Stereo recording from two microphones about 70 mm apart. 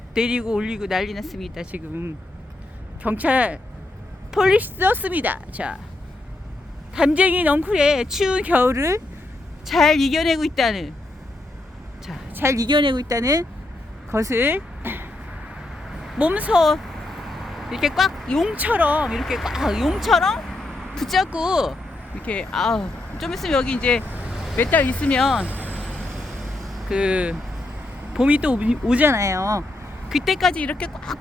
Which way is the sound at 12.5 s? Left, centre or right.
Right.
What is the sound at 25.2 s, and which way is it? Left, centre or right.
Speech, centre.